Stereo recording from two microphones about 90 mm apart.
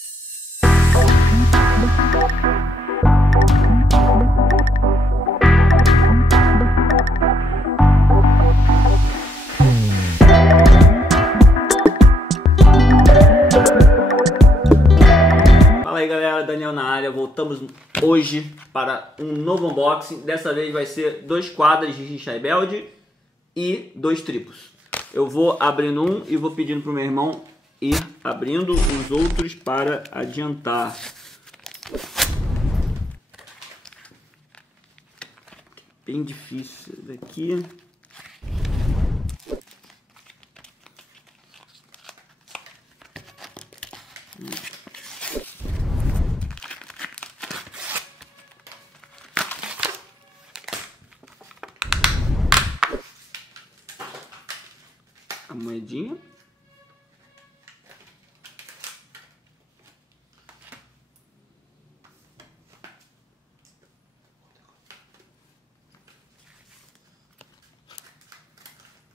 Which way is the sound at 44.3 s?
10° left (ahead or behind).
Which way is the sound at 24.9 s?
15° left (ahead or behind).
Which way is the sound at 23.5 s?
5° left (ahead or behind).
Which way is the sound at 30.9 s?
5° left (ahead or behind).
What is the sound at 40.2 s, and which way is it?
Typing, 5° left (ahead or behind).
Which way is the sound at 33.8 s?
10° left (ahead or behind).